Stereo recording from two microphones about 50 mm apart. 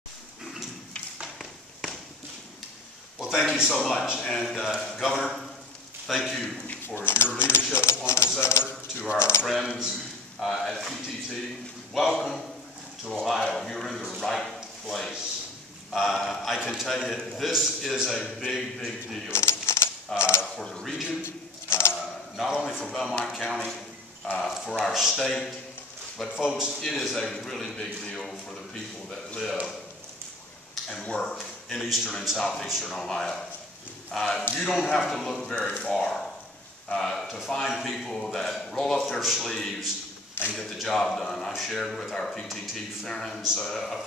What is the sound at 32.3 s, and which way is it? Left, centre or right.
A man's voice, centre.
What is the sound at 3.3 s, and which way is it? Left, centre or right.
A man's voice, centre.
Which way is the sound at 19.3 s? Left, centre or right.
Left.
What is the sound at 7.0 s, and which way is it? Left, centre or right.
Speech, left.